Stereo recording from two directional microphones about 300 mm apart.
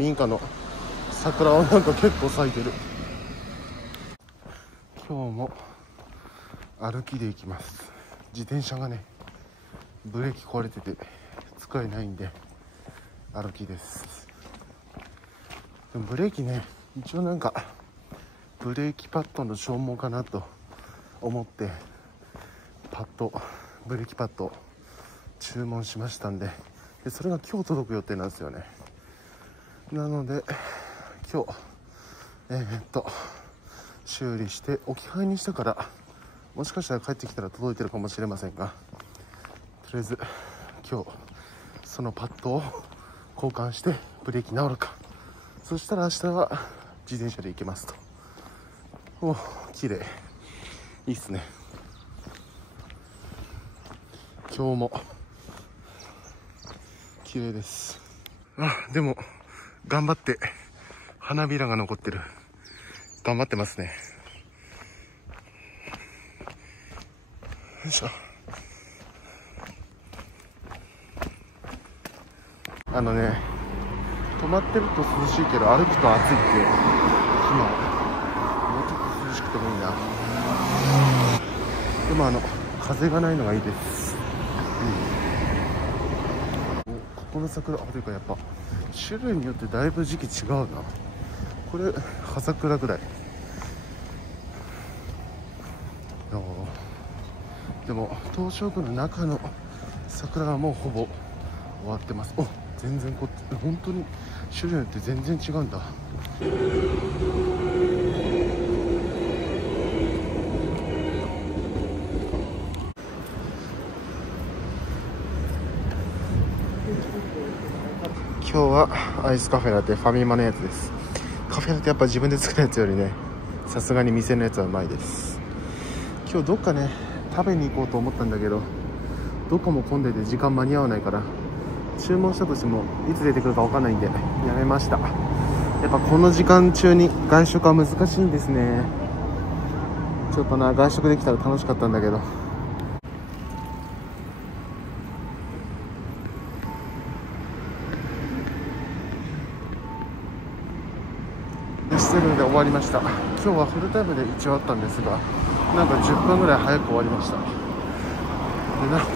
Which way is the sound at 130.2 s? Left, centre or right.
Centre.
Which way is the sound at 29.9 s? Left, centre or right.
Centre.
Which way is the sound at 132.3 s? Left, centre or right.
Centre.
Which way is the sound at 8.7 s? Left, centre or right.
Centre.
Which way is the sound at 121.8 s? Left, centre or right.
Centre.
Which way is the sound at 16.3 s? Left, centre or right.
Centre.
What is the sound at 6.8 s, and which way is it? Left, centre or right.
Speech, centre.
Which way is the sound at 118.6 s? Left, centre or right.
Centre.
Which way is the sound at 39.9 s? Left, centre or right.
Centre.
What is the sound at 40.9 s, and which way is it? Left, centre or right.
Speech, centre.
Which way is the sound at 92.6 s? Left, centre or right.
Centre.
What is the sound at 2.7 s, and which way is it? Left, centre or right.
Vehicle, right.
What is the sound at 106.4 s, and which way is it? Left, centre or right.
Train, centre.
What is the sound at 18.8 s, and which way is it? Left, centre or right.
Speech, centre.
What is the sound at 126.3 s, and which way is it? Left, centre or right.
Speech, centre.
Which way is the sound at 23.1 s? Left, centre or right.
Centre.